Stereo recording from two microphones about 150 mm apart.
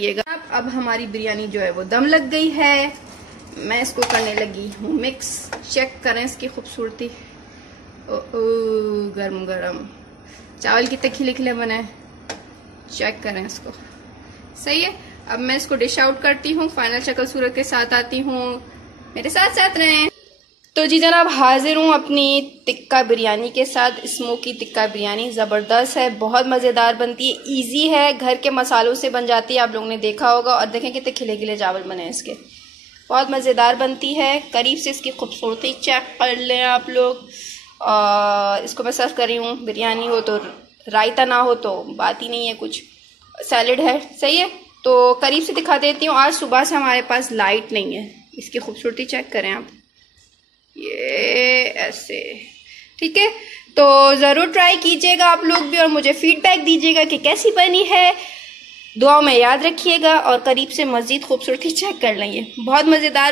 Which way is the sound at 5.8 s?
90° right.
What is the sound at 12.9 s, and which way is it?
A woman's voice, 90° right.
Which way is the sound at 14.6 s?
90° right.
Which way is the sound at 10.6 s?
90° right.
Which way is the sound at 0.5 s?
90° right.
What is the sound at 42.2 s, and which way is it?
A woman's voice, 5° left (ahead or behind).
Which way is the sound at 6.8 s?
65° right (ahead or behind).